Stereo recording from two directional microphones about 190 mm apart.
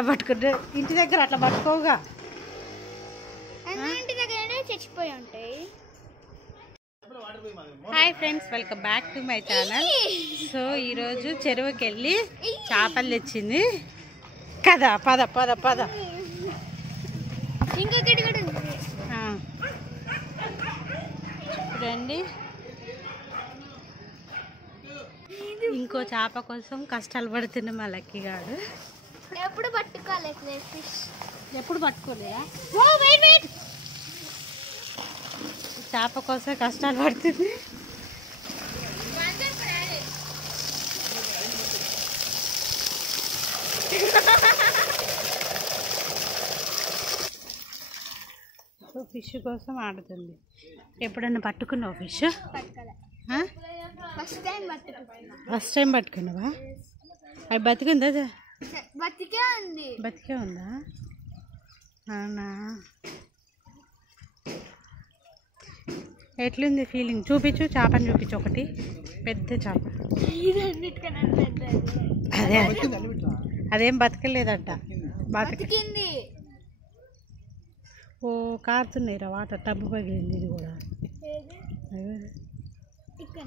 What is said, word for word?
పట్టుకుంటే ఇంటి దగ్గర అట్లా పట్టుకోగా ఇంటి దగ్గరనే చచ్చిపోయి ఉంటాయి. Hi friends, welcome back to my channel. So ఈరోజు చెరువుకి వెళ్ళి చేపలు తెచ్చింది కదా. పద పద పద ఇంకొకటి కూడా ఉంది చూడండి. ఇంకో చేప కోసం కష్టాలు పడుతున్న మా లక్కీగాడు. ఎప్పుడు పట్టుకోలేదు ఫిష్, ఎప్పుడు పట్టుకోలేదా? చేప కోసం కష్టాలు పడుతుంది. సో ఫిష్ కోసం ఆడుతుంది. ఎప్పుడన్నా పట్టుకున్నావు ఫిష్? First time పట్టుకున్నావా? అది బతికుందా? బతికే ఉంది. బతికే ఉందా? అవునా? ఎట్లుంది ఫీలింగ్? చూపించు, చేపని చూపించు. ఒకటి పెద్ద చేప. అదే అదేం బతకలేదంట. బతికింది. ఓ కారుతున్నాయి రా వాటర్. టబ్బు పగిలింది ఇది కూడా.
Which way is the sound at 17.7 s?
25° right (ahead or behind).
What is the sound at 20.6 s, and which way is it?
Dog, 55° left (ahead or behind).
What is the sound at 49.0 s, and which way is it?
A woman's voice, centre (ahead or behind).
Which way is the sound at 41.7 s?
5° right (ahead or behind).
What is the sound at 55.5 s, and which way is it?
A woman's voice, 25° right (ahead or behind).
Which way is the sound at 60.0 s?
20° right (ahead or behind).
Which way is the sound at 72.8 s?
25° left (ahead or behind).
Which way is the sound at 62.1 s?
15° right (ahead or behind).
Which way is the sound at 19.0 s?
5° left (ahead or behind).